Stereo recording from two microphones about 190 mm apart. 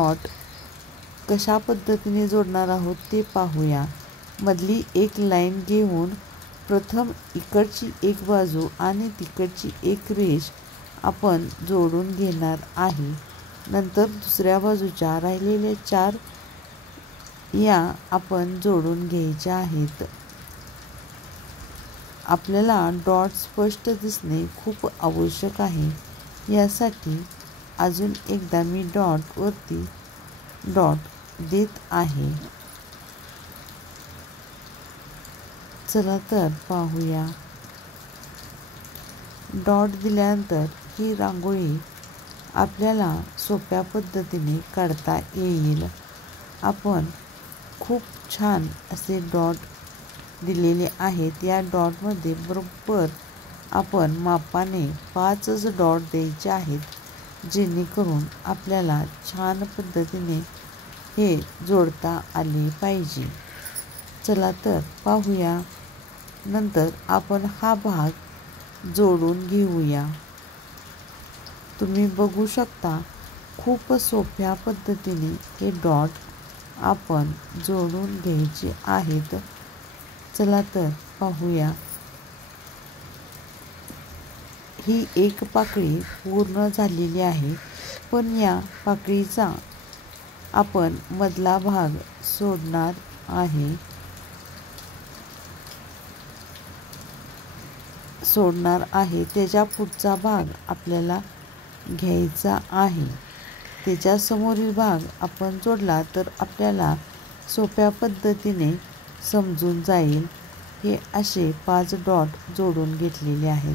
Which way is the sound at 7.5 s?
15° left (ahead or behind).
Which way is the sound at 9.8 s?
60° left (ahead or behind).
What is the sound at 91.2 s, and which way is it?
Speech, 20° left (ahead or behind).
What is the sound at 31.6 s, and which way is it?
Speech, 20° left (ahead or behind).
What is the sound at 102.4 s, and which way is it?
Speech, 20° left (ahead or behind).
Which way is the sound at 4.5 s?
15° left (ahead or behind).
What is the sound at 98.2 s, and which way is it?
Speech, 20° left (ahead or behind).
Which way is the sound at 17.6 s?
20° left (ahead or behind).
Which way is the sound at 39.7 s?
15° left (ahead or behind).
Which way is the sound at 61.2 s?
20° left (ahead or behind).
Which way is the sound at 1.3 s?
20° left (ahead or behind).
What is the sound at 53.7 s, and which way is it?
Speech, 20° left (ahead or behind).